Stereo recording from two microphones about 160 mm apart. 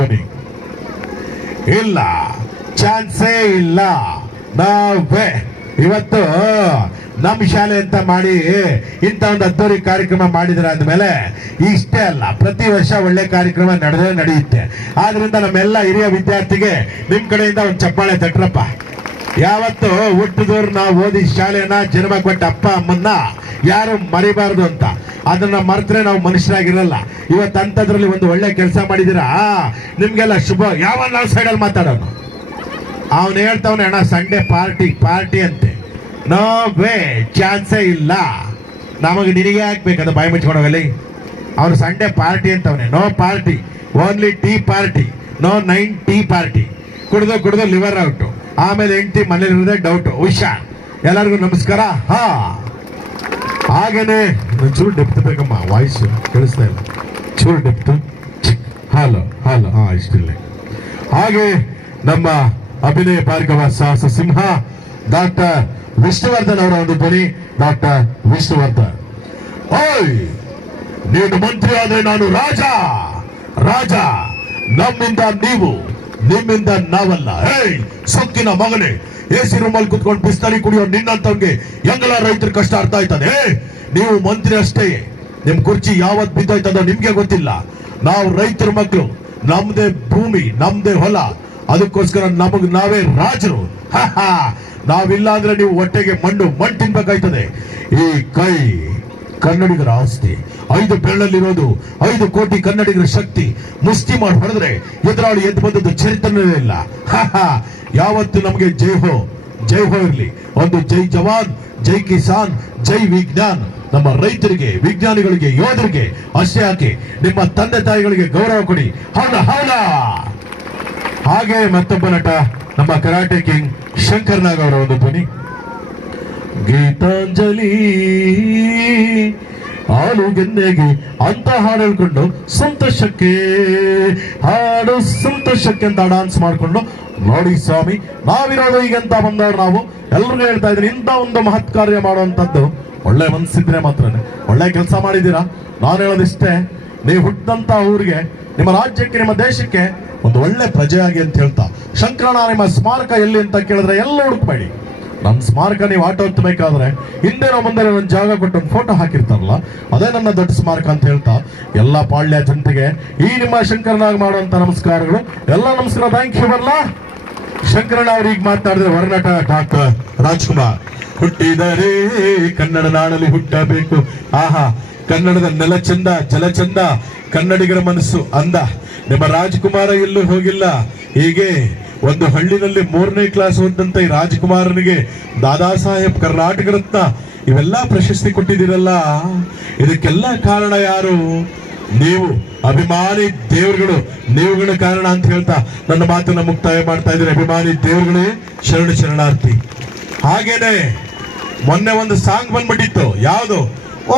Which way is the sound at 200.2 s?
20° left (ahead or behind).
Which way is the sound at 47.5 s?
Centre (ahead or behind).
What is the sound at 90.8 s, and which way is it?
A man's voice, 25° left (ahead or behind).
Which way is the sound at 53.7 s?
20° left (ahead or behind).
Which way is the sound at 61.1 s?
25° left (ahead or behind).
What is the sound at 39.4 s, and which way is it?
A man's voice, centre (ahead or behind).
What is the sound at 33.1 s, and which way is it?
A man's voice, 25° left (ahead or behind).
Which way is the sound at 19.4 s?
20° left (ahead or behind).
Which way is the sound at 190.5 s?
25° left (ahead or behind).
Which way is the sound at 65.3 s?
25° left (ahead or behind).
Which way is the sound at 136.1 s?
20° left (ahead or behind).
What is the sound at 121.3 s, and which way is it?
A man's voice, 20° left (ahead or behind).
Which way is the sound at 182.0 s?
20° left (ahead or behind).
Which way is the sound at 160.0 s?
25° left (ahead or behind).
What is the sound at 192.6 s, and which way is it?
A man's voice, 25° left (ahead or behind).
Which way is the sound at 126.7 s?
20° left (ahead or behind).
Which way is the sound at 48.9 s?
20° left (ahead or behind).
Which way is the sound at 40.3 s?
15° left (ahead or behind).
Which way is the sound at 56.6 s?
15° left (ahead or behind).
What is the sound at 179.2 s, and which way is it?
A man's voice, 20° left (ahead or behind).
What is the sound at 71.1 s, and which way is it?
A man's voice, 20° left (ahead or behind).